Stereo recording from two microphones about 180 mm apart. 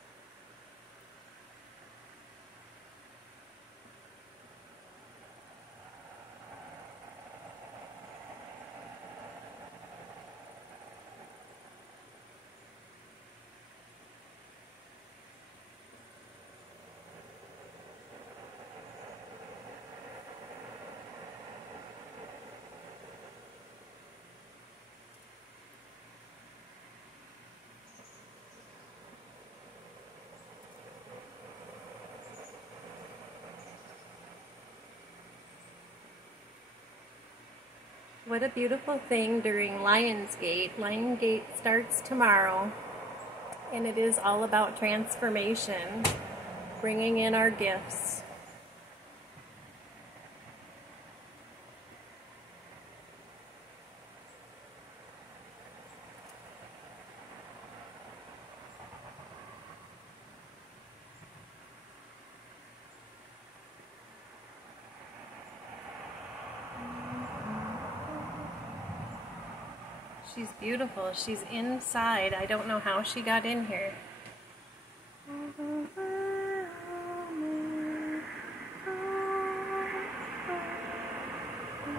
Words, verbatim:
What a beautiful thing during Lionsgate. Lionsgate starts tomorrow, and it is all about transformation, bringing in our gifts. She's beautiful. She's inside. I don't know how she got in here.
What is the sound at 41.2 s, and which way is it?
A woman's voice, 15° right (ahead or behind).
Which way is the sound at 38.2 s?
15° right (ahead or behind).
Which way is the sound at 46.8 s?
15° right (ahead or behind).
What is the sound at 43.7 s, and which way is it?
A woman's voice, 15° right (ahead or behind).